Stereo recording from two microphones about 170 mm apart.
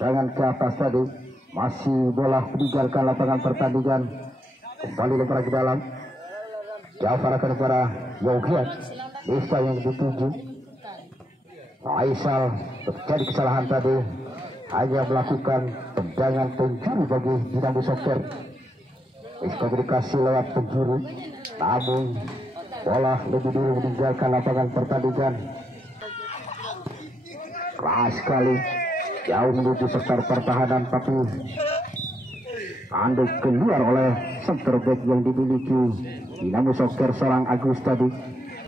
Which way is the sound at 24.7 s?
20° right (ahead or behind).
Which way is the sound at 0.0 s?
20° right (ahead or behind).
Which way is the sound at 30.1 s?
15° right (ahead or behind).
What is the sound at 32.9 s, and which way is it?
A man's voice, 15° right (ahead or behind).